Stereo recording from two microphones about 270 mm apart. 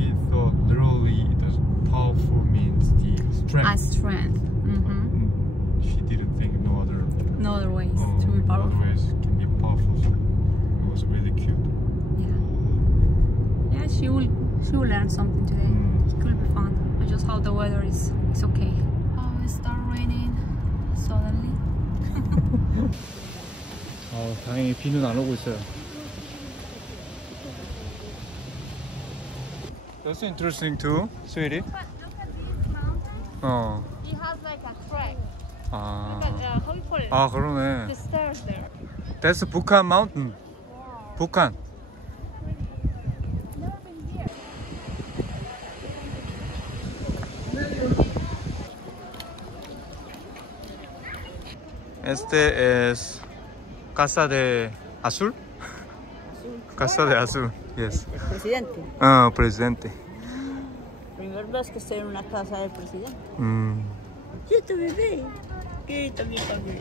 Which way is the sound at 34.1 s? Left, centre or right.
Centre.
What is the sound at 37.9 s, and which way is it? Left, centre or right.
Speech, left.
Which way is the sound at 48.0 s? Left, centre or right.
Left.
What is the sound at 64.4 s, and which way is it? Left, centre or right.
Speech, left.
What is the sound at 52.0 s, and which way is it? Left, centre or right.
Speech, centre.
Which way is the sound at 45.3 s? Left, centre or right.
Right.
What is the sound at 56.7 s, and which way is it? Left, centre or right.
Speech, centre.